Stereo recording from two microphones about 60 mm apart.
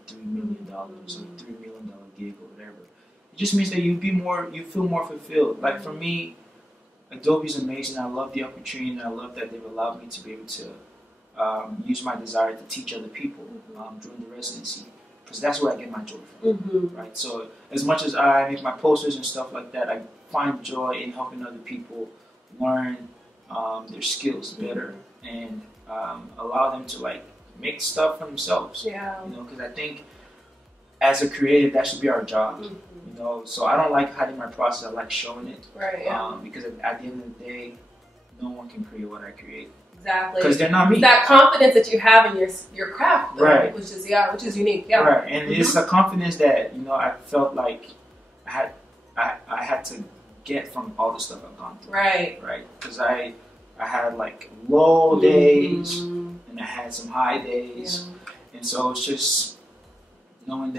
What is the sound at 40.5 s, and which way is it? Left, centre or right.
Speech, centre.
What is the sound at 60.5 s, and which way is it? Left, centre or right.
Speech, centre.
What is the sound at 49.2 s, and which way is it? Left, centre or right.
Speech, centre.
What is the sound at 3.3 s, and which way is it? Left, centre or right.
Speech, centre.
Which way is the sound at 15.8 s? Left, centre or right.
Centre.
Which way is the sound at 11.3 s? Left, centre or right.
Centre.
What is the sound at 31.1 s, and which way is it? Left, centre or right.
A man's voice, centre.